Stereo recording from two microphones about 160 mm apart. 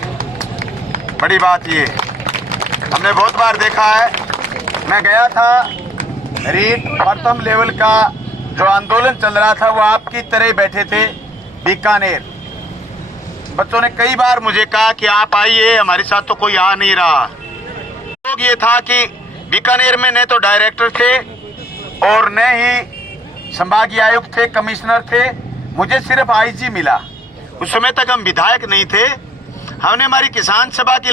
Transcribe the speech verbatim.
बड़ी बात ये हमने बहुत बार देखा है। मैं गया था रीट प्रथम लेवल का जो आंदोलन चल रहा था, वो आपकी तरह ही बैठे थे बीकानेर। बच्चों ने कई बार मुझे कहा कि आप आइए, हमारे साथ तो कोई आ नहीं रहा। लोग ये था कि बीकानेर में न तो डायरेक्टर थे और न ही संभागीय आयुक्त थे, कमिश्नर थे। मुझे सिर्फ आईजी मिला। उस समय तक हम विधायक नहीं थे। हमने हमारी किसान सभा की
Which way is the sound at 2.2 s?
50° right (ahead or behind).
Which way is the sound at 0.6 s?
60° right (ahead or behind).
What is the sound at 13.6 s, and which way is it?
A man's voice, 10° right (ahead or behind).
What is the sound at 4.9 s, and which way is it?
A man's voice, 15° right (ahead or behind).